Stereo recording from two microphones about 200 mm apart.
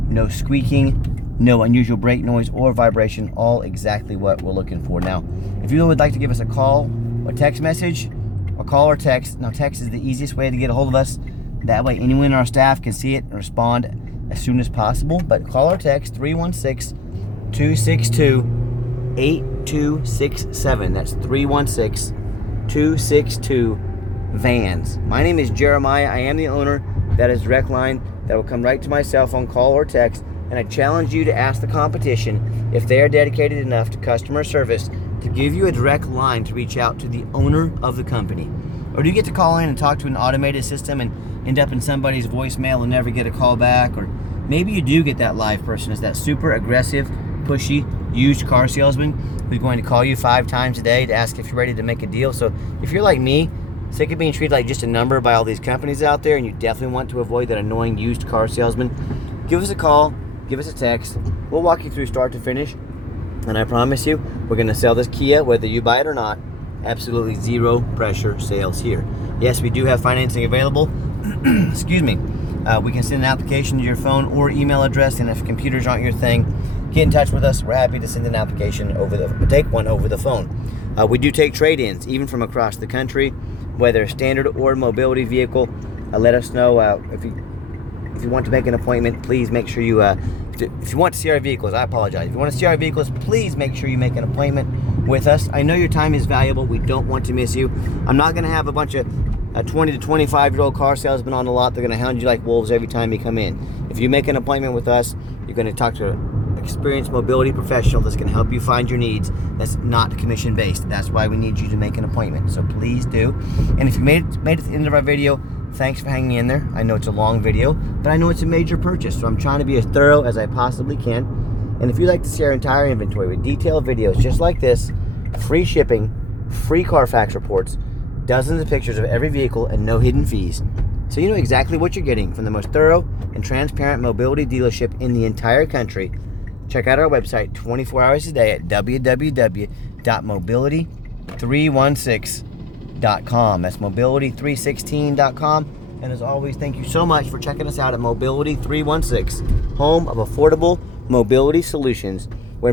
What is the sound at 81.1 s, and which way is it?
Speech, 50° left (ahead or behind).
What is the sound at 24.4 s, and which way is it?
Speech, 40° left (ahead or behind).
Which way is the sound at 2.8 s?
40° left (ahead or behind).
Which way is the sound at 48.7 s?
40° left (ahead or behind).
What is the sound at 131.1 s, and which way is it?
Speech, 30° left (ahead or behind).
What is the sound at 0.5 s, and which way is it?
Speech, 40° left (ahead or behind).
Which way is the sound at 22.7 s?
20° left (ahead or behind).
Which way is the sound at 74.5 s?
40° left (ahead or behind).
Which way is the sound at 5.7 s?
45° left (ahead or behind).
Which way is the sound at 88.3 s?
55° left (ahead or behind).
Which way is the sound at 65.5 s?
25° left (ahead or behind).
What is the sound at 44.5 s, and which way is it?
Speech, 25° left (ahead or behind).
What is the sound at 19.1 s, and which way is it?
Speech, 35° left (ahead or behind).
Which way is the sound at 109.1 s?
35° left (ahead or behind).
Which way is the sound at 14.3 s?
40° left (ahead or behind).